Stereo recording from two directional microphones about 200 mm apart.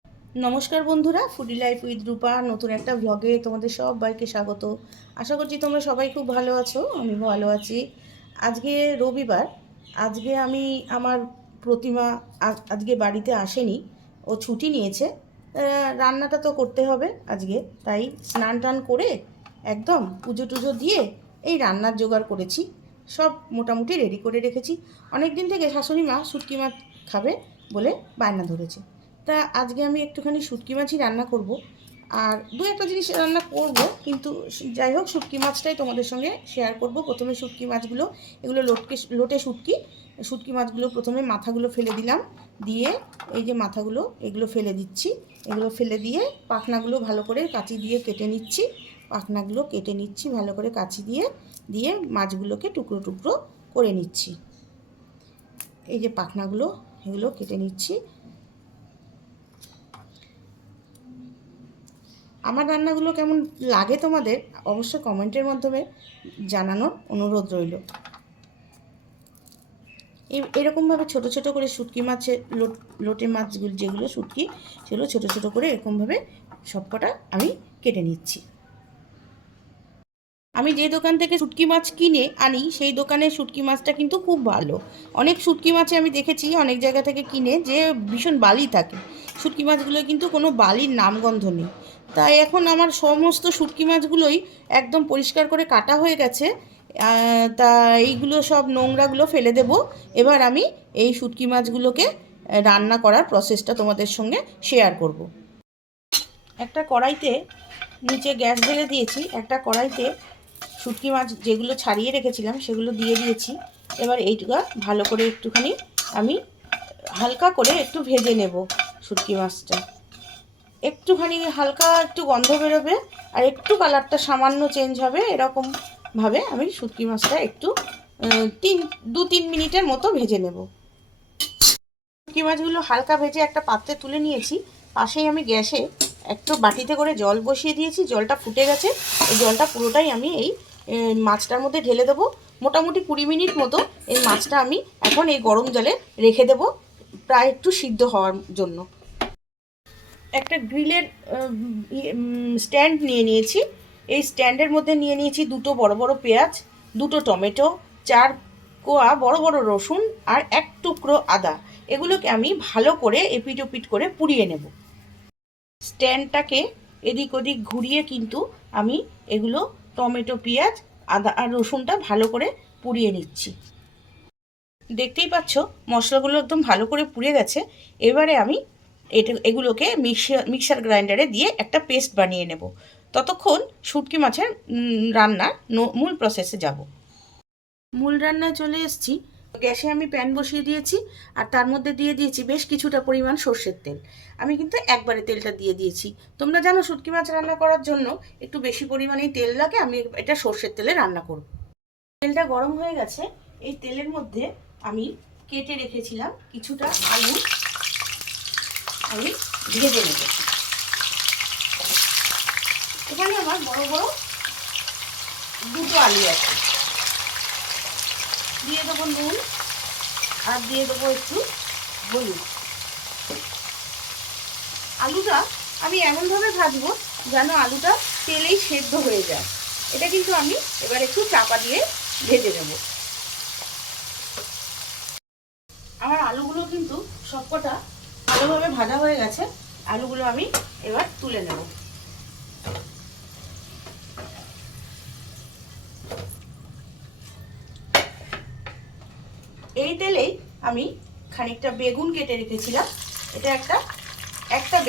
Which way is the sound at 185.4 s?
Centre (ahead or behind).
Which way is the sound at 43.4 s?
55° right (ahead or behind).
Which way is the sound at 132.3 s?
5° right (ahead or behind).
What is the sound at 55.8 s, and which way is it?
A woman's voice, 55° right (ahead or behind).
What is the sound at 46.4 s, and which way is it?
A woman's voice, 55° right (ahead or behind).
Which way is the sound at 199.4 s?
50° right (ahead or behind).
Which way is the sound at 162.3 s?
10° right (ahead or behind).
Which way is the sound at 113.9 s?
Centre (ahead or behind).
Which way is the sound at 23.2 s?
55° right (ahead or behind).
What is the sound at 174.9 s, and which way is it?
Speech, 5° right (ahead or behind).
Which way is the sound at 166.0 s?
Centre (ahead or behind).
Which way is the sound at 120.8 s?
5° right (ahead or behind).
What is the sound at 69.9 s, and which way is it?
Speech, 55° right (ahead or behind).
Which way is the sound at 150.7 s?
20° right (ahead or behind).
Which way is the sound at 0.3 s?
45° right (ahead or behind).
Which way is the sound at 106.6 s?
5° right (ahead or behind).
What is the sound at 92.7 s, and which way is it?
A woman's voice, 55° right (ahead or behind).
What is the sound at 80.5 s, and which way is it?
A woman's voice, 50° right (ahead or behind).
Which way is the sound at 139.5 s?
Centre (ahead or behind).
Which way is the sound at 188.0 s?
60° right (ahead or behind).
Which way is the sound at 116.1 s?
5° right (ahead or behind).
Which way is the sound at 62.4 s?
55° right (ahead or behind).